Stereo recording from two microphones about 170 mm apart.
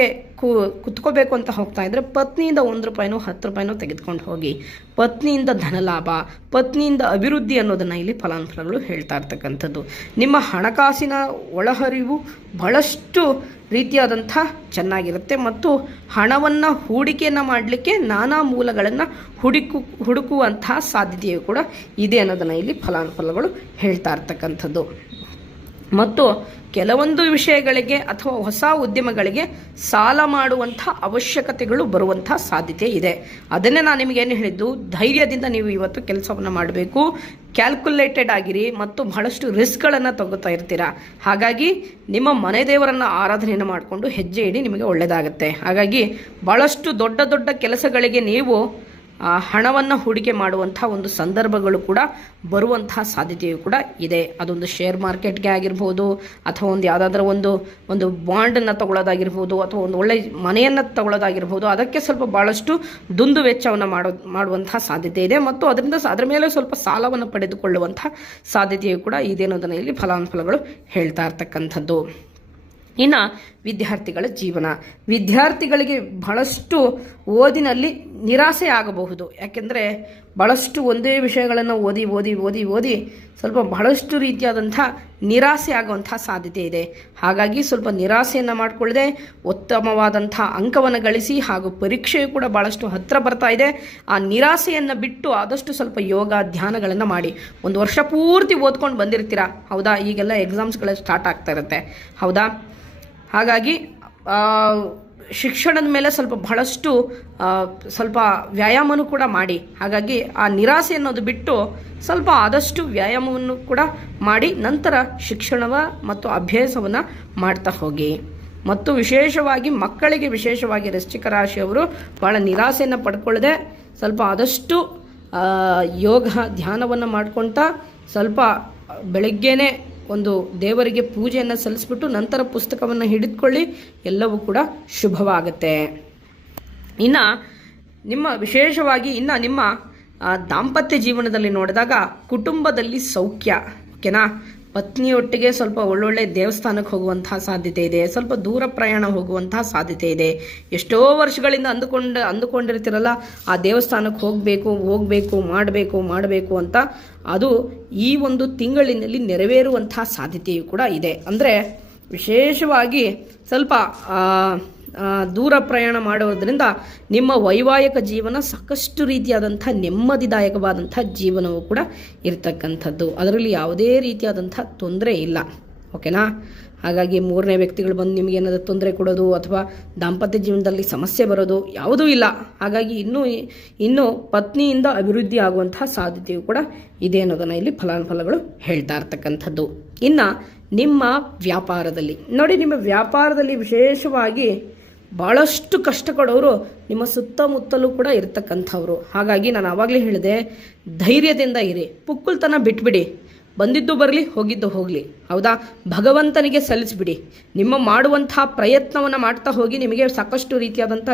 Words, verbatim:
ಕುತ್ಕೋಬೇಕು ಅಂತ ಹೋಗ್ತಾ ಇದ್ರೆ ಪತ್ನಿಯಿಂದ ಒಂದು ರೂಪಾಯಿನೋ ಹತ್ತು ರೂಪಾಯಿನೋ ತೆಗೆದುಕೊಂಡು ಹೋಗಿ. ಪತ್ನಿಯಿಂದ ಧನಲಾಭ, ಪತ್ನಿಯಿಂದ ಅಭಿವೃದ್ಧಿ ಅನ್ನೋದನ್ನು ಇಲ್ಲಿ ಫಲಾನುಫಲಗಳು ಹೇಳ್ತಾ ಇರ್ತಕ್ಕಂಥದ್ದು. ನಿಮ್ಮ ಹಣಕಾಸಿನ ಒಳಹರಿವು ಬಹಳಷ್ಟು ರೀತಿಯಾದಂಥ ಚೆನ್ನಾಗಿರುತ್ತೆ ಮತ್ತು ಹಣವನ್ನು ಹೂಡಿಕೆಯನ್ನು ಮಾಡಲಿಕ್ಕೆ ನಾನಾ ಮೂಲಗಳನ್ನು ಹುಡುಕು ಹುಡುಕುವಂತಹ ಸಾಧ್ಯತೆಯು ಕೂಡ ಇದೆ ಅನ್ನೋದನ್ನು ಇಲ್ಲಿ ಫಲಾನುಫಲಗಳು ಹೇಳ್ತಾ ಇರ್ತಕ್ಕಂಥದ್ದು. ಮತ್ತು ಕೆಲವೊಂದು ವಿಷಯಗಳಿಗೆ ಅಥವಾ ಹೊಸ ಉದ್ಯಮಗಳಿಗೆ ಸಾಲ ಮಾಡುವಂಥ ಅವಶ್ಯಕತೆಗಳು ಬರುವಂಥ ಸಾಧ್ಯತೆ ಇದೆ. ಅದನ್ನೇ ನಾನು ನಿಮಗೇನು ಹೇಳಿದ್ದು, ಧೈರ್ಯದಿಂದ ನೀವು ಇವತ್ತು ಕೆಲಸವನ್ನು ಮಾಡಬೇಕು, ಕ್ಯಾಲ್ಕುಲೇಟೆಡ್ ಆಗಿರಿ ಮತ್ತು ಬಹಳಷ್ಟು ರಿಸ್ಕ್ಗಳನ್ನು ತಗೋತಾ ಇರ್ತೀರ. ಹಾಗಾಗಿ ನಿಮ್ಮ ಮನೆ ದೇವರನ್ನು ಆರಾಧನೆಯನ್ನು ಮಾಡಿಕೊಂಡು ಹೆಜ್ಜೆ ಇಡಿ, ನಿಮಗೆ ಒಳ್ಳೆಯದಾಗುತ್ತೆ. ಹಾಗಾಗಿ ಭಾಳಷ್ಟು ದೊಡ್ಡ ದೊಡ್ಡ ಕೆಲಸಗಳಿಗೆ ನೀವು ಹಣವನ್ನು ಹೂಡಿಕೆ ಮಾಡುವಂಥ ಒಂದು ಸಂದರ್ಭಗಳು ಕೂಡ ಬರುವಂತಹ ಸಾಧ್ಯತೆಯು ಕೂಡ ಇದೆ. ಅದೊಂದು ಶೇರ್ ಮಾರ್ಕೆಟ್ಗೆ ಆಗಿರ್ಬೋದು, ಅಥವಾ ಒಂದು ಯಾವುದಾದ್ರೂ ಒಂದು ಒಂದು ಬಾಂಡನ್ನು ತಗೊಳ್ಳೋದಾಗಿರ್ಬೋದು, ಅಥವಾ ಒಂದು ಒಳ್ಳೆ ಮನೆಯನ್ನು ತಗೊಳ್ಳೋದಾಗಿರ್ಬೋದು. ಅದಕ್ಕೆ ಸ್ವಲ್ಪ ಭಾಳಷ್ಟು ದುಂದು ವೆಚ್ಚವನ್ನು ಮಾಡೋ ಮಾಡುವಂಥ ಸಾಧ್ಯತೆ ಇದೆ ಮತ್ತು ಅದರಿಂದ ಅದರ ಮೇಲೆ ಸ್ವಲ್ಪ ಸಾಲವನ್ನು ಪಡೆದುಕೊಳ್ಳುವಂಥ ಸಾಧ್ಯತೆಯು ಕೂಡ ಇದೆ ಅನ್ನೋದನ್ನು ಇಲ್ಲಿ ಫಲಾನುಫಲಗಳು ಹೇಳ್ತಾ ಇರ್ತಕ್ಕಂಥದ್ದು. ಇನ್ನು ವಿದ್ಯಾರ್ಥಿಗಳ ಜೀವನ, ವಿದ್ಯಾರ್ಥಿಗಳಿಗೆ ಬಹಳಷ್ಟು ಓದಿನಲ್ಲಿ ನಿರಾಸೆ ಆಗಬಹುದು. ಯಾಕೆಂದರೆ ಬಹಳಷ್ಟು ಒಂದೇ ವಿಷಯಗಳನ್ನು ಓದಿ ಓದಿ ಓದಿ ಓದಿ ಸ್ವಲ್ಪ ಬಹಳಷ್ಟು ರೀತಿಯಾದಂಥ ನಿರಾಸೆ ಆಗುವಂಥ ಸಾಧ್ಯತೆ ಇದೆ. ಹಾಗಾಗಿ ಸ್ವಲ್ಪ ನಿರಾಸೆಯನ್ನು ಮಾಡಿಕೊಳ್ಳದೆ ಉತ್ತಮವಾದಂಥ ಅಂಕವನ್ನು ಗಳಿಸಿ, ಹಾಗೂ ಪರೀಕ್ಷೆಯು ಕೂಡ ಭಾಳಷ್ಟು ಹತ್ತಿರ ಬರ್ತಾ ಇದೆ. ಆ ನಿರಾಸೆಯನ್ನು ಬಿಟ್ಟು ಆದಷ್ಟು ಸ್ವಲ್ಪ ಯೋಗ ಧ್ಯಾನಗಳನ್ನು ಮಾಡಿ. ಒಂದು ವರ್ಷ ಪೂರ್ತಿ ಓದ್ಕೊಂಡು ಬಂದಿರ್ತೀರ, ಹೌದಾ? ಈಗೆಲ್ಲ ಎಕ್ಸಾಮ್ಸ್ಗಳು ಸ್ಟಾರ್ಟ್ ಆಗ್ತಾ ಇರುತ್ತೆ, ಹೌದಾ? ಹಾಗಾಗಿ ಶಿಕ್ಷಣದ ಮೇಲೆ ಸ್ವಲ್ಪ ಬಹಳಷ್ಟು ಸ್ವಲ್ಪ ವ್ಯಾಯಾಮನೂ ಕೂಡ ಮಾಡಿ. ಹಾಗಾಗಿ ಆ ನಿರಾಸೆ ಅನ್ನೋದು ಬಿಟ್ಟು ಸ್ವಲ್ಪ ಆದಷ್ಟು ವ್ಯಾಯಾಮವನ್ನು ಕೂಡ ಮಾಡಿ ನಂತರ ಶಿಕ್ಷಣವ ಮತ್ತು ಅಭ್ಯಾಸವನ್ನು ಮಾಡ್ತಾ ಹೋಗಿ. ಮತ್ತು ವಿಶೇಷವಾಗಿ ಮಕ್ಕಳಿಗೆ, ವಿಶೇಷವಾಗಿ ವೃಶ್ಚಿಕ ರಾಶಿಯವರು ಭಾಳ ನಿರಾಸೆಯನ್ನು ಪಡ್ಕೊಳ್ಳದೆ ಸ್ವಲ್ಪ ಆದಷ್ಟು ಯೋಗ ಧ್ಯಾನವನ್ನು ಮಾಡ್ಕೊಳ್ತಾ ಸ್ವಲ್ಪ ಬೆಳಗ್ಗೆನೇ ಒಂದು ದೇವರಿಗೆ ಪೂಜೆಯನ್ನು ಸಲ್ಲಿಸ್ಬಿಟ್ಟು ನಂತರ ಪುಸ್ತಕವನ್ನು ಹಿಡಿದುಕೊಳ್ಳಿ, ಎಲ್ಲವೂ ಕೂಡ ಶುಭವಾಗುತ್ತೆ. ಇನ್ನು ನಿಮ್ಮ ವಿಶೇಷವಾಗಿ ಇನ್ನು ನಿಮ್ಮ ದಾಂಪತ್ಯ ಜೀವನದಲ್ಲಿ ನೋಡಿದಾಗ ಕುಟುಂಬದಲ್ಲಿ ಸೌಖ್ಯ, ಓಕೆನಾ? ಪತ್ನಿಯೊಟ್ಟಿಗೆ ಸ್ವಲ್ಪ ಒಳ್ಳೊಳ್ಳೆ ದೇವಸ್ಥಾನಕ್ಕೆ ಹೋಗುವಂತಹ ಸಾಧ್ಯತೆ ಇದೆ, ಸ್ವಲ್ಪ ದೂರ ಪ್ರಯಾಣ ಹೋಗುವಂತಹ ಸಾಧ್ಯತೆ ಇದೆ. ಎಷ್ಟೋ ವರ್ಷಗಳಿಂದ ಅಂದುಕೊಂಡು ಅಂದುಕೊಂಡಿರ್ತೀರಲ್ಲ, ಆ ದೇವಸ್ಥಾನಕ್ಕೆ ಹೋಗಬೇಕು ಹೋಗಬೇಕು ಮಾಡಬೇಕು ಮಾಡಬೇಕು ಅಂತ, ಅದು ಈ ಒಂದು ತಿಂಗಳಿನಲ್ಲಿ ನೆರವೇರುವಂತಹ ಸಾಧ್ಯತೆಯು ಕೂಡ ಇದೆ. ಅಂದರೆ ವಿಶೇಷವಾಗಿ ಸ್ವಲ್ಪ ದೂರ ಪ್ರಯಾಣ ಮಾಡೋದ್ರಿಂದ ನಿಮ್ಮ ವೈವಾಹಿಕ ಜೀವನ ಸಾಕಷ್ಟು ರೀತಿಯಾದಂಥ ನೆಮ್ಮದಿದಾಯಕವಾದಂಥ ಜೀವನವೂ ಕೂಡ ಇರತಕ್ಕಂಥದ್ದು. ಅದರಲ್ಲಿ ಯಾವುದೇ ರೀತಿಯಾದಂಥ ತೊಂದರೆ ಇಲ್ಲ, ಓಕೆನಾ? ಹಾಗಾಗಿ ಮೂರನೇ ವ್ಯಕ್ತಿಗಳು ಬಂದು ನಿಮಗೆ ಏನಾದರೂ ತೊಂದರೆ ಕೊಡೋದು ಅಥವಾ ದಾಂಪತ್ಯ ಜೀವನದಲ್ಲಿ ಸಮಸ್ಯೆ ಬರೋದು ಯಾವುದೂ ಇಲ್ಲ. ಹಾಗಾಗಿ ಇನ್ನೂ ಇನ್ನೂ ಪತ್ನಿಯಿಂದ ಅಭಿವೃದ್ಧಿ ಆಗುವಂತಹ ಸಾಧ್ಯತೆಯು ಕೂಡ ಇದೆ ಅನ್ನೋದನ್ನು ಇಲ್ಲಿ ಫಲಾನುಫಲಗಳು ಹೇಳ್ತಾ ಇರ್ತಕ್ಕಂಥದ್ದು. ಇನ್ನು ನಿಮ್ಮ ವ್ಯಾಪಾರದಲ್ಲಿ ನೋಡಿ, ನಿಮ್ಮ ವ್ಯಾಪಾರದಲ್ಲಿ ವಿಶೇಷವಾಗಿ ಭಾಳಷ್ಟು ಕಷ್ಟ ಕೊಡೋರು ನಿಮ್ಮ ಸುತ್ತಮುತ್ತಲೂ ಕೂಡ ಇರ್ತಕ್ಕಂಥವ್ರು. ಹಾಗಾಗಿ ನಾನು ಆವಾಗಲೇ ಹೇಳಿದೆ, ಧೈರ್ಯದಿಂದ ಇರಿ, ಪುಕ್ಕುಲ್ತನ ಬಿಟ್ಬಿಡಿ. ಬಂದಿದ್ದು ಬರಲಿ, ಹೋಗಿದ್ದು ಹೋಗಲಿ, ಹೌದಾ? ಭಗವಂತನಿಗೆ ಸಲ್ಲಿಸ್ಬಿಡಿ. ನಿಮ್ಮ ಮಾಡುವಂಥ ಪ್ರಯತ್ನವನ್ನು ಮಾಡ್ತಾ ಹೋಗಿ, ನಿಮಗೆ ಸಾಕಷ್ಟು ರೀತಿಯಾದಂಥ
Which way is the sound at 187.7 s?
10° left (ahead or behind).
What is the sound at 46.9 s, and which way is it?
Speech, 5° right (ahead or behind).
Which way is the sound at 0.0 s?
Centre (ahead or behind).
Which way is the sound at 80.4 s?
10° left (ahead or behind).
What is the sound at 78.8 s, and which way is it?
A woman's voice, 5° right (ahead or behind).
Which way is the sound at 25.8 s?
15° left (ahead or behind).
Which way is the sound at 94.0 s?
Centre (ahead or behind).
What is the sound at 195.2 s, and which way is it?
A man's voice, centre (ahead or behind).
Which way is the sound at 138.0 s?
15° left (ahead or behind).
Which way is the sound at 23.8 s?
5° left (ahead or behind).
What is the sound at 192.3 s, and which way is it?
Speech, 10° left (ahead or behind).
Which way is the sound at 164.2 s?
Centre (ahead or behind).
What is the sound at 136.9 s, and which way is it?
A man's voice, centre (ahead or behind).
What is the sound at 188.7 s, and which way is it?
A man's voice, centre (ahead or behind).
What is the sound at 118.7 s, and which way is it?
A man's voice, centre (ahead or behind).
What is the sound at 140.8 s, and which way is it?
A woman's voice, centre (ahead or behind).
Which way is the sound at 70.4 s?
Centre (ahead or behind).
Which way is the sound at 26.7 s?
Centre (ahead or behind).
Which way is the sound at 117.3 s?
Centre (ahead or behind).